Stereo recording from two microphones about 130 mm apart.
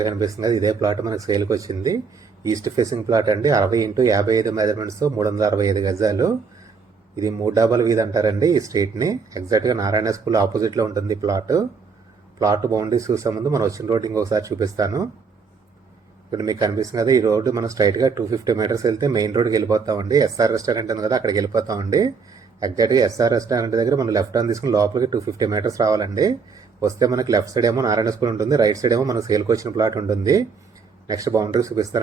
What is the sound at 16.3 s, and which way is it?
Speech, 30° right (ahead or behind).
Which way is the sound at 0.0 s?
30° right (ahead or behind).